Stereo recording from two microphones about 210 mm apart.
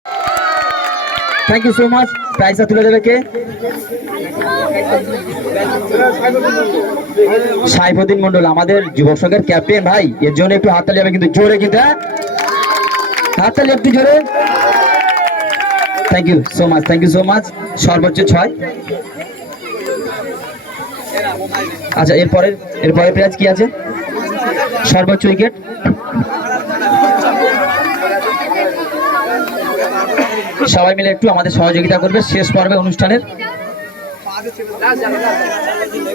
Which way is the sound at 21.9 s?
45° left (ahead or behind).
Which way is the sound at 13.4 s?
45° left (ahead or behind).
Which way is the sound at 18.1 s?
45° left (ahead or behind).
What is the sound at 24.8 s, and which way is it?
A man's voice, 45° left (ahead or behind).